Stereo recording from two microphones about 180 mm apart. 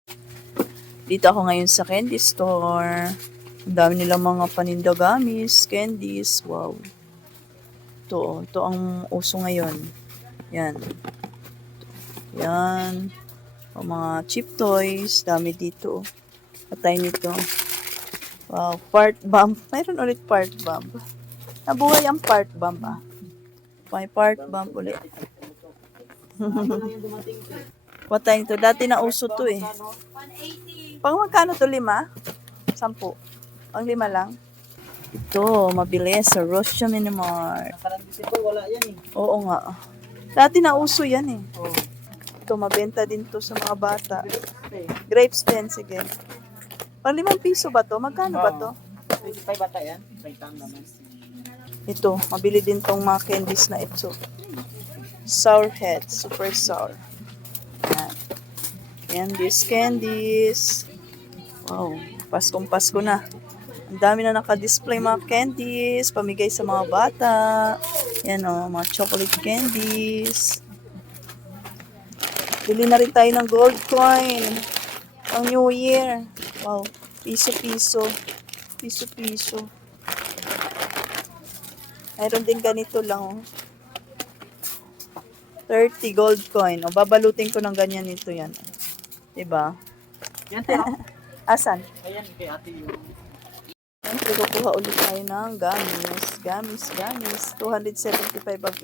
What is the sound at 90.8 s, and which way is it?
Speech, centre (ahead or behind).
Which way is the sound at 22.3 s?
15° right (ahead or behind).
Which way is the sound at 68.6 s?
5° right (ahead or behind).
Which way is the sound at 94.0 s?
5° left (ahead or behind).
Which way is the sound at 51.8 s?
Centre (ahead or behind).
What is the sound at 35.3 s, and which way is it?
Speech, 10° right (ahead or behind).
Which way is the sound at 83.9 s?
30° right (ahead or behind).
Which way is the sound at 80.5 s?
20° right (ahead or behind).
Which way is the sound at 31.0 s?
Centre (ahead or behind).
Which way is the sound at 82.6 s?
Centre (ahead or behind).